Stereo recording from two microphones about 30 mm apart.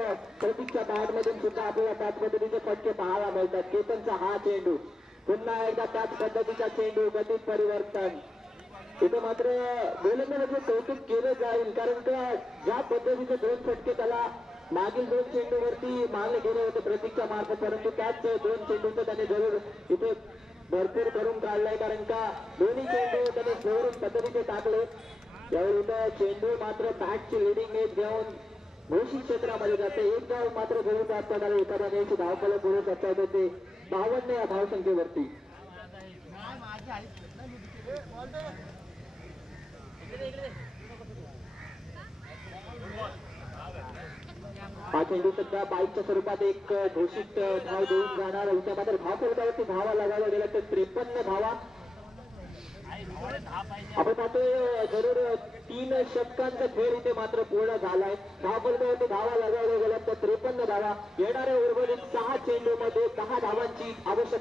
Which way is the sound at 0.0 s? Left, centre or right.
Right.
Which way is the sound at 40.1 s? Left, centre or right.
Centre.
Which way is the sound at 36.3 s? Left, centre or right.
Centre.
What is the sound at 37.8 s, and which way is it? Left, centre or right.
Speech, right.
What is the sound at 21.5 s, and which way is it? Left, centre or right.
A man's voice, centre.